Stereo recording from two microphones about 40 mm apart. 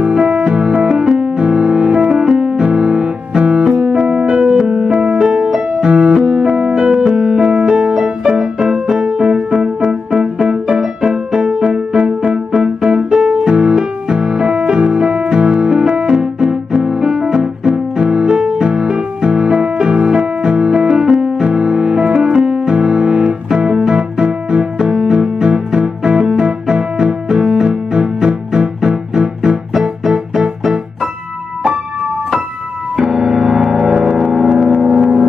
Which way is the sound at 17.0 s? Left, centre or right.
Centre.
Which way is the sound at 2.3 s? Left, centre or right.
Centre.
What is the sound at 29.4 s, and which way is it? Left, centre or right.
Piano, centre.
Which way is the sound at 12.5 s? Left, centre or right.
Right.